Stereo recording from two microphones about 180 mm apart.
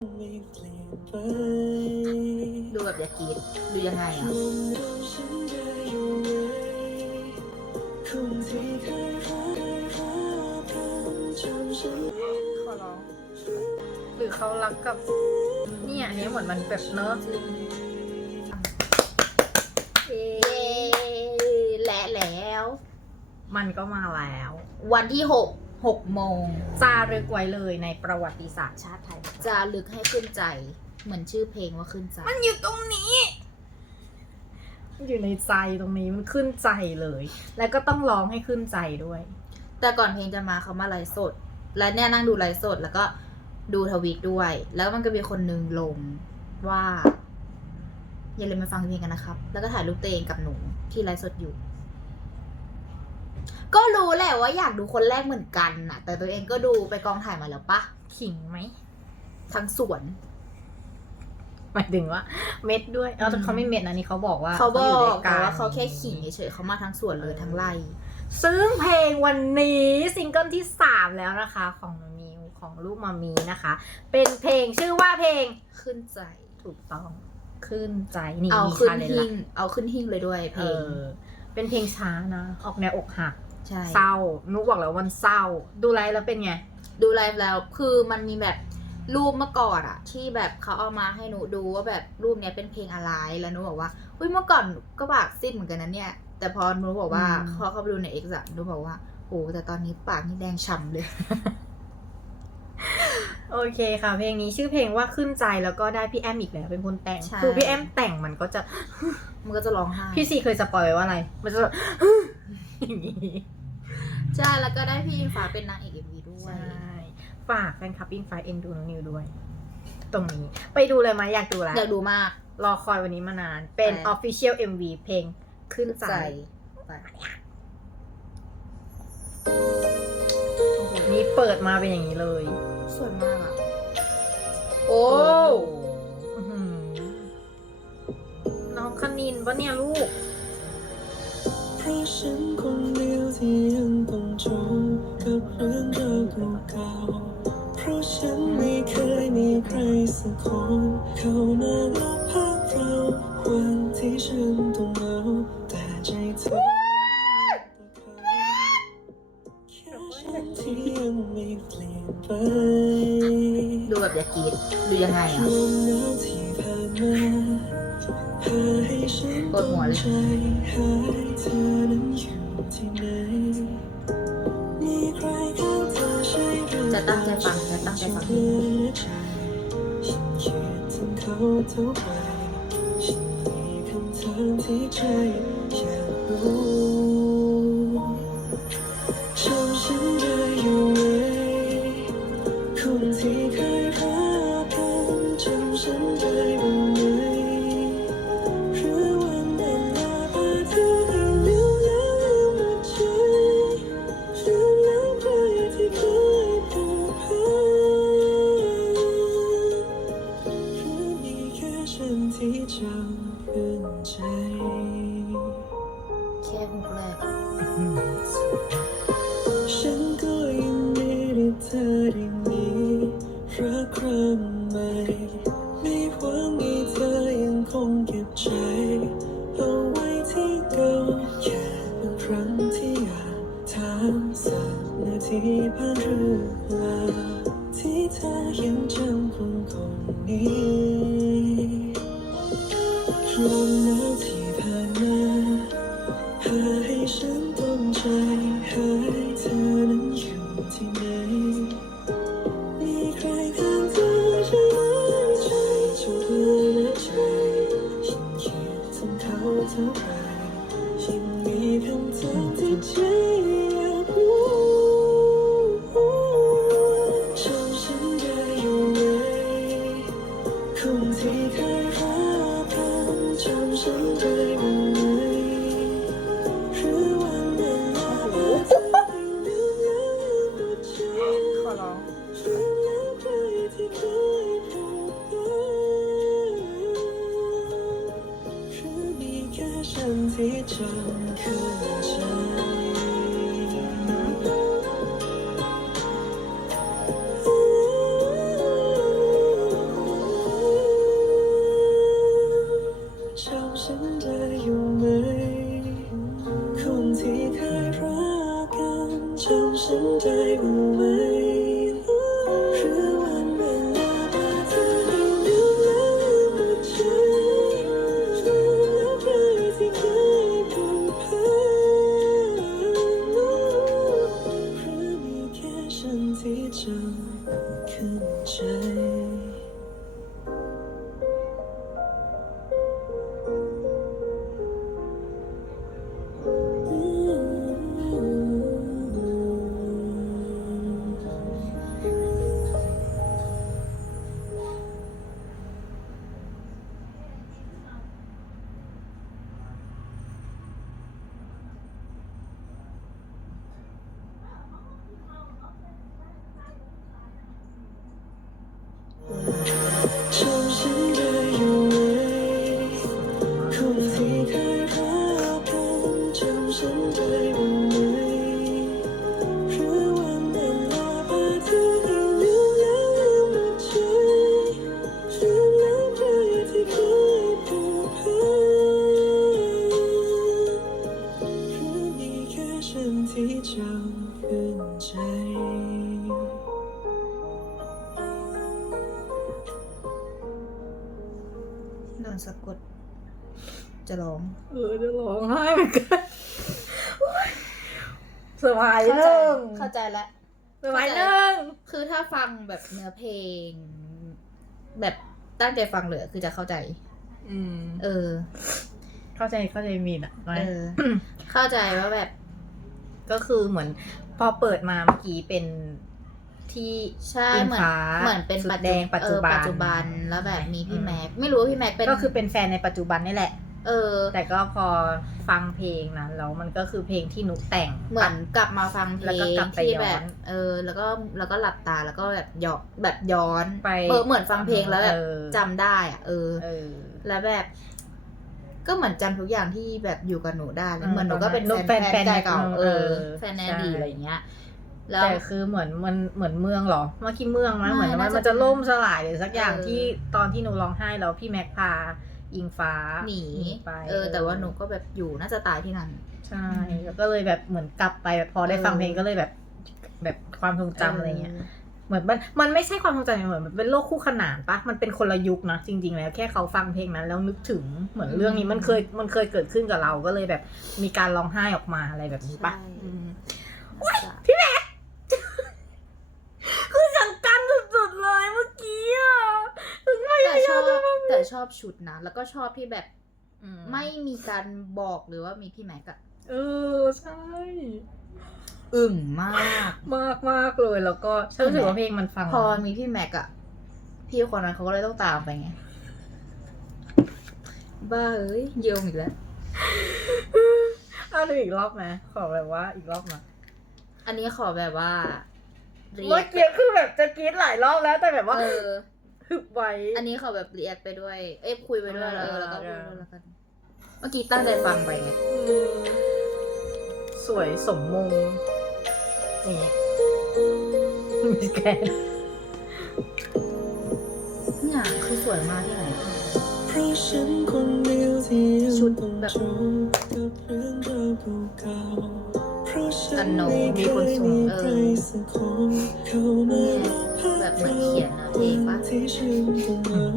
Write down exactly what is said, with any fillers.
ดูแบบอยากกินดูยังไงอ่ะขอร้องหรือเขารักกับเนี่ยอันนี้เหมือนมันแบบเนอะและแล้วมันก็มาแล้ววันที่หกหกโมงจารึกไว้เลยในประวัติศาสตร์ชาติไทยจารึกให้ขึ้นใจเหมือนชื่อเพลงว่าขึ้นใจมันอยู่ตรงนี้มันอยู่ในใจตรงนี้มันขึ้นใจเลยแล้วก็ต้องร้องให้ขึ้นใจด้วยแต่ก่อนเพลงจะมาเขามาไลฟ์สดและเนี่ยนั่งดูไลฟ์สดแล้วก็ดูทวีตด้วยแล้วมันก็มีคนนึงลงว่าอย่าลืมมาฟังเพลงกันนะครับแล้วก็ถ่ายรูปตัวเองกับหนูที่ไลฟ์สดอยู่ก็รู้แหละว่าอยากดูคนแรกเหมือนกันน่ะแต่ตัวเองก็ดูไปกองถ่ายมาแล้วปะขิงไหมทั้งสวนหมายถึงว่าเม็ดด้วยเออแต่เขาไม่เม็ดนะนี่เขาบอกว่าเขาบอกแต่ว่าเขาแค่ขิงเฉยๆเขามาทั้งสวนเลยทั้งไร่ซึ่งเพลงวันนี้ซิงเกิลที่สามแล้วนะคะของมามีของลูกมามีนะคะเป็นเพลงชื่อว่าเพลงขึ้นใจถูกต้องขึ้นใจนี่เอาขึ้นหิ้งเอาขึ้นหิ้งเลยด้วยเพลงเป็นเพลงช้านะออกแนวอกหักเศร้านุกบอกแล้ววันเศร้าดูไลฟ์แล้วเป็นไงดูไลฟ์แล้วคือมันมีแบบรูปเมื่อก่อนอะที่แบบเขาเอามาให้หนูดูว่าแบบรูปเนี้ยเป็นเพลงอะไรแล้วหนูบอกว่าเฮ้ยเมื่อก่อนก็ปากซิดเหมือนกันนะเนี่ยแต่พอหนูบอกว่าพอเข้าไปดูใน X อะหนูบอกว่าโอ้แต่ตอนนี้ปากนี่แดงฉ่ำเลย โอเคค่ะเพลงนี้ชื่อเพลงว่าขึ้นใจแล้วก็ได้พี่แอมอีกแล้วเป็นคนแต่งคือพี่แอมแต่งมันก็จะมันก็จะร้องไห้พี่ซีเคยสปอยไว้ว่าอะไรมันจะอย่างนี้ใช่แล้วก็ได้พี่อิงฟ้าเป็นนางเอก เอ็ม วี ด้วยฝากแฟนคลับอิงฟ้าเอ็นดูน้องนิวด้วยตรงนี้ไปดูเลยไหมอยากดูแล้วอยากดูมากรอคอยวันนี้มานานเป็น Official เอ็ม วี เพลงขึ้นใจนี่เปิดมาเป็นอย่างนี้เลยสวยมากอ่ะโอ้น้องคณินปะเนี่ยลูกให้ฉันคนเดียวที่ยังต้องจมกับเรื่องราวเก่าๆเพราะฉันไม่เคยมีใครสักคนเข้ามาลบภาพเราวันที่ฉันต้องเหงาแต่ใจเธอที่ยังไม่เปลี่ยนไปดูแบบอยากกินดูยังไงอ่ะปวดหัวเลยจะตั้งใจฟังจะตั้งใจฟังแค่หุกแรกฉันก็ยังไม่ได้เธอได้มีรักครั้งใหม่ไม่หวังให้เธอยังคงเก็บใจเอาไว้ที่เก่าแค่เป็นครั้งที่อยากถามสักนาทีผ่านเรื่องราวที่เธอยังจำคนคนนี้ลมหนาวที่ผ่านมาพาให้ฉันต้องใจหายเธอนั้นอยู่ที่ไหนมีใครข้างเธอใช่ไหมใจจุดและใจยิ่งคิดถึงเขาเท่าไรยิ่งมีคำถามที่ใจอยากรู้จำฉันได้อยู่ไหมคนที่เคยรักกันจำฉันได้ไหม นอนสะกดจะร้องเออจะร้องไห้เหมือนกันเซอร์ไพรส์หนึ่งเข้าใจแล้วเซอร์ไพรส์หนึ่งคือถ้าฟังแบบเนื้อเพลงแบบตั้งใจฟังเลยคือจะเข้าใจอืมเออเข้าใจเข้าใจมีนอ่ะเออเข้าใจว่าแบบก็คือเหมือนพอเปิดมาเมื่อกี้เป็นที่ใช่เหมือนเหมือนเป็นปัจจุบันปัจจุบันปัจจุบันแล้วแบบมีพี่แม็กไม่รู้ว่าพี่แม็กเป็นก็คือเป็นแฟนในปัจจุบันนี่แหละเออแต่ก็พอฟังเพลงนะแล้วมันก็คือเพลงที่นุ๊กแต่งเหมือนกลับมาฟังเพลงที่แบบเออแล้วก็แล้วก็หลับตาแล้วก็แบบย้อนแบบย้อนไปเหมือนฟังเพลงแล้วแบบจำได้อ่ะเออแล้วแบบก็เหมือนจำทุกอย่างที่แบบอยู่กับหนูได้เหมือนหนูก็เป็นแฟนแฟนเก่าเออแฟนแอนดี้อะไรเงี้ยแต่คือเหมือนมันเหมือนเมืองหรอเมื่อกี้เมืองมั้ยเหมือนมันจะล่มสลายหรือสักอย่างที่ตอนที่หนูร้องไห้แล้วพี่แม็กพาอิงฟ้าหนีไปเออแต่ว่าหนูก็แบบอยู่น่าจะตายที่นั่นใช่แล้วก็เลยแบบเหมือนกลับไปแบบพอได้ฟังเพลงก็เลยแบบแบบความทรงจำอะไรเงี้ยเหมือนมันมันไม่ใช่ความทรงจำเหมือนมันเป็นโลกคู่ขนานปะมันเป็นคนละยุคนะจริงๆแล้วแค่เขาฟังเพลงนั้นแล้วนึกถึงเหมือนเรื่องนี้มันเคยมันเคยเกิดขึ้นกับเราก็เลยแบบมีการร้องไห้ออกมาอะไรแบบนี้ปะพี่แม็กคือจังกันสุดๆเลยเมื่อกี้อ่ะแต่ชอบแต่ชอบชุดนะแล้วก็ชอบที่แบบไม่มีการบอกหรือว่ามีพี่แม็กอะเออใช่อึ่งมากมากมากเลยแล้วก็รู้สึกว่าเพลงมันฟังพอมีพี่แม็กอะพี่คนนั้นเขาก็เลยต้องตามไปไงบ้าเอ้ยเยี่ยมอีกแล้วเอาดูอีกรอบไหมขอแบบว่าอีกรอบมาอันนี้ขอแบบว่าเมื่อกี้คือแบบจะกรี๊ดหลายรอบแล้วแต่แบบว่าเออฮึบไว้อันนี้ขอแบบเรียกไปด้วยเอ๊ะคุยไปด้วยเออแล้วก็คุยด้วยแล้วกันเมื่อกี้ตั้งใจฟังไปไงสวยสมมงนี่มีแกนเนี่ยคือสวยมากที่ไหนชุดแบบอันโนมีคนส่งเออแบบเหมือนเขียนนะเพลงปะ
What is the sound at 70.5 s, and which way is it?
A woman's voice, 10° right (ahead or behind).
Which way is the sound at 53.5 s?
20° left (ahead or behind).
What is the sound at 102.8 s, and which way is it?
Gasp, 10° right (ahead or behind).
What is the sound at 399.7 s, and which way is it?
A woman's voice, 20° left (ahead or behind).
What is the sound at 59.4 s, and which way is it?
A woman's voice, 20° left (ahead or behind).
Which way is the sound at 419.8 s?
20° left (ahead or behind).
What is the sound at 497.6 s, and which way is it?
Speech, 20° left (ahead or behind).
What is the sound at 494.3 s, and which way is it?
A woman's voice, 20° left (ahead or behind).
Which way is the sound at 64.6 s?
20° left (ahead or behind).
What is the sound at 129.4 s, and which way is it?
Music, 35° right (ahead or behind).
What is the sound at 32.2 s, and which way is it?
A woman's voice, 10° right (ahead or behind).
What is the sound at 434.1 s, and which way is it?
A woman's voice, 20° left (ahead or behind).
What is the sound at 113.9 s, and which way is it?
Speech, 20° left (ahead or behind).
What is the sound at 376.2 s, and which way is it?
Music, 40° right (ahead or behind).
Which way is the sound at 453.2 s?
20° left (ahead or behind).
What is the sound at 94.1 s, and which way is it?
A woman's voice, 20° left (ahead or behind).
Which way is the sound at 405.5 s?
20° left (ahead or behind).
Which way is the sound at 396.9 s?
20° right (ahead or behind).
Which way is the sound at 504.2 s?
20° left (ahead or behind).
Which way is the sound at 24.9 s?
20° left (ahead or behind).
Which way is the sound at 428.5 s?
20° left (ahead or behind).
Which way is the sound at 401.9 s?
20° left (ahead or behind).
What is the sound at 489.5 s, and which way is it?
Speech, 10° right (ahead or behind).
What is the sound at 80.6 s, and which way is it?
A woman's voice, 10° right (ahead or behind).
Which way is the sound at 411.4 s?
20° left (ahead or behind).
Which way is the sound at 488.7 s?
20° left (ahead or behind).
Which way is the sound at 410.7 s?
20° left (ahead or behind).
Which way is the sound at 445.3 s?
10° right (ahead or behind).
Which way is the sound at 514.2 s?
20° left (ahead or behind).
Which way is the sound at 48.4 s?
20° left (ahead or behind).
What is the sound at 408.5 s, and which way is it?
Speech, 10° right (ahead or behind).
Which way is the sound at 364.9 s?
40° right (ahead or behind).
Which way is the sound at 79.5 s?
15° left (ahead or behind).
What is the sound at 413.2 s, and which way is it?
Speech, 10° right (ahead or behind).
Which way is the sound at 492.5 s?
20° left (ahead or behind).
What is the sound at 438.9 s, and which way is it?
A woman's voice, 20° left (ahead or behind).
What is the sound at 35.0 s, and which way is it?
A woman's voice, 10° right (ahead or behind).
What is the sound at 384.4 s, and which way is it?
Music, 40° right (ahead or behind).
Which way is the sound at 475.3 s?
15° right (ahead or behind).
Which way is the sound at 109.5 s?
20° left (ahead or behind).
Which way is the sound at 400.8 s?
10° right (ahead or behind).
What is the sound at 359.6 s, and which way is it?
Music, 35° right (ahead or behind).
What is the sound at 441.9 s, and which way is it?
A woman's voice, 5° right (ahead or behind).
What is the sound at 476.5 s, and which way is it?
Whimper, 25° right (ahead or behind).